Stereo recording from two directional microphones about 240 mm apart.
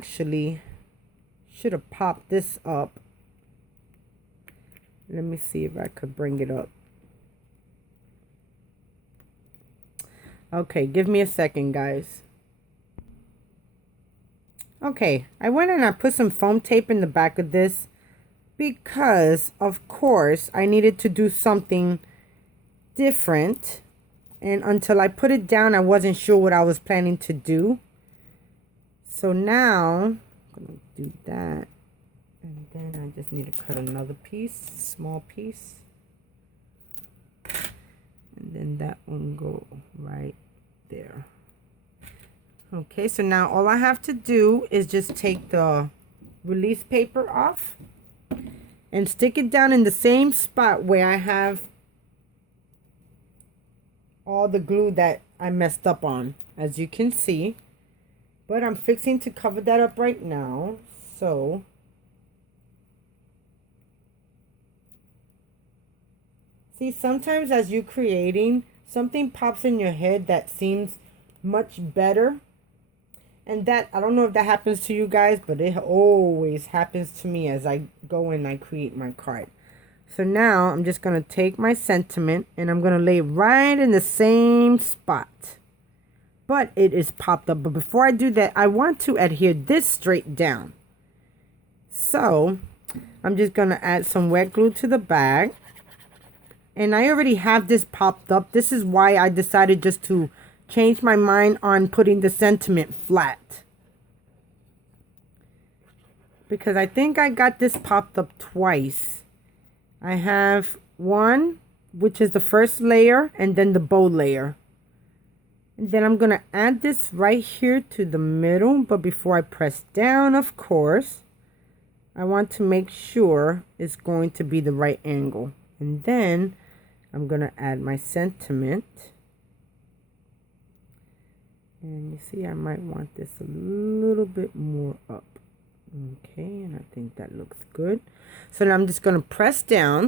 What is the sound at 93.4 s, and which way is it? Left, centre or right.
A woman's voice, centre.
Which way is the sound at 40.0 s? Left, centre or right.
Right.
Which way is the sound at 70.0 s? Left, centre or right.
Right.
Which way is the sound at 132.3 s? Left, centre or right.
Centre.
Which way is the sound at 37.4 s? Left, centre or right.
Right.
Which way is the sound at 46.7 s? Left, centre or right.
Right.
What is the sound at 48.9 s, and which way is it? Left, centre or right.
Speech, centre.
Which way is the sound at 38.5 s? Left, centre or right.
Right.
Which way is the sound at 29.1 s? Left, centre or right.
Centre.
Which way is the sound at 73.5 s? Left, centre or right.
Right.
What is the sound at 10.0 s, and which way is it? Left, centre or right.
Speech, centre.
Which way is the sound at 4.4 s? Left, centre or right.
Centre.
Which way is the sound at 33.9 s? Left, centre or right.
Right.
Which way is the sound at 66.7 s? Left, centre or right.
Right.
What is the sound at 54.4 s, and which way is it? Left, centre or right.
Speech, right.